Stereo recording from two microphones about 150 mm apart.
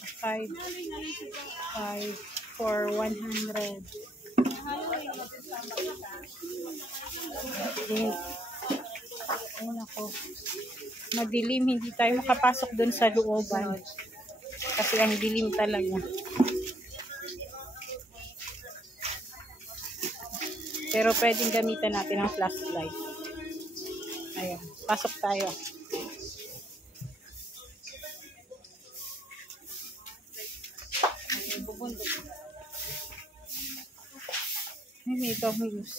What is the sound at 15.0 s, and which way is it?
Speech, 5° left (ahead or behind).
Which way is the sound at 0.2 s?
15° left (ahead or behind).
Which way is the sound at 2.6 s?
15° left (ahead or behind).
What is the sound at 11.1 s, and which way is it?
Speech, 10° left (ahead or behind).